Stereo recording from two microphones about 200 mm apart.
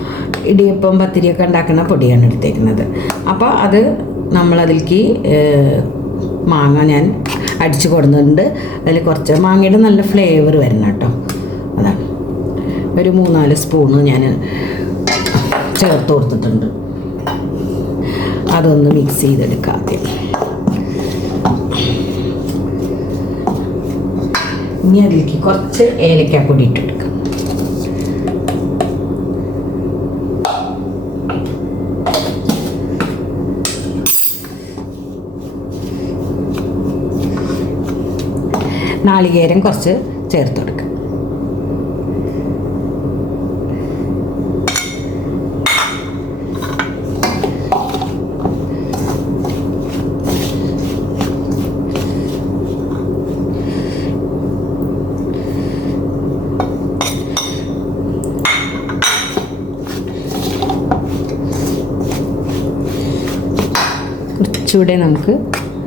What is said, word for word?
ഇടിയപ്പം പത്തിരിയൊക്കെ ഉണ്ടാക്കുന്ന പൊടിയാണ് എടുത്തേക്കുന്നത്. അപ്പോൾ അത് നമ്മളതിലേക്ക് മാങ്ങ ഞാൻ അടിച്ച് കൊടുക്കുന്നുണ്ട്. അതിൽ കുറച്ച് മാങ്ങയുടെ നല്ല ഫ്ലേവർ വരണം കേട്ടോ. അതാണ് ഒരു മൂന്നാല് സ്പൂണ് ഞാൻ ചേർത്ത് കൊടുത്തിട്ടുണ്ട്. അതൊന്ന് മിക്സ് ചെയ്തെടുക്കാം ആദ്യം. ഇനി അതിലേക്ക് കുറച്ച് ഏലക്കാപ്പൊടി ഇട്ടെടുക്കാം. നാളികേരം കുറച്ച് ചേർത്ത് കൊടുക്കുക. കുറച്ചുകൂടെ നമുക്ക്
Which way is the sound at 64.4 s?
40° left (ahead or behind).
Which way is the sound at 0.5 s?
60° left (ahead or behind).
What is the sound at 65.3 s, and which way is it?
Speech, 50° left (ahead or behind).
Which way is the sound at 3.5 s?
55° left (ahead or behind).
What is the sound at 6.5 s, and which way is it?
A woman's voice, 60° left (ahead or behind).